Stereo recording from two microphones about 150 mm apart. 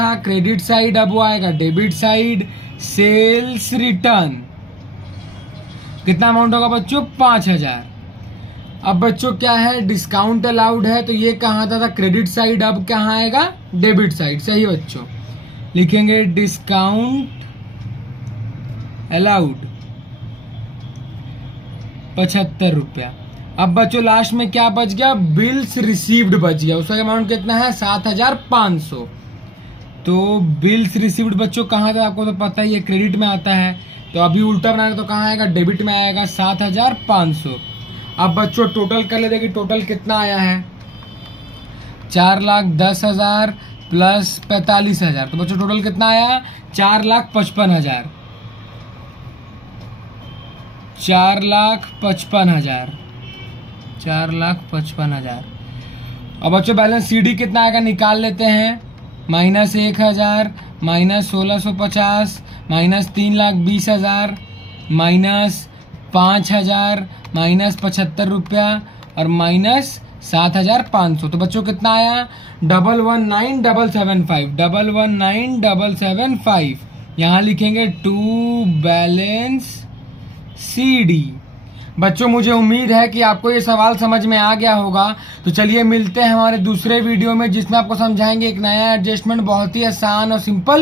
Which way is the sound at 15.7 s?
40° right (ahead or behind).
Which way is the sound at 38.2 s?
25° right (ahead or behind).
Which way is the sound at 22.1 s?
45° right (ahead or behind).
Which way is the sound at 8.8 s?
40° right (ahead or behind).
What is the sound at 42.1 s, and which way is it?
Speech, 35° right (ahead or behind).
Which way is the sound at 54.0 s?
45° right (ahead or behind).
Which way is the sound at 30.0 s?
50° right (ahead or behind).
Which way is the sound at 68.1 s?
35° right (ahead or behind).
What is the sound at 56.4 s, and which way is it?
Speech, 45° right (ahead or behind).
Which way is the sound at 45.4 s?
35° right (ahead or behind).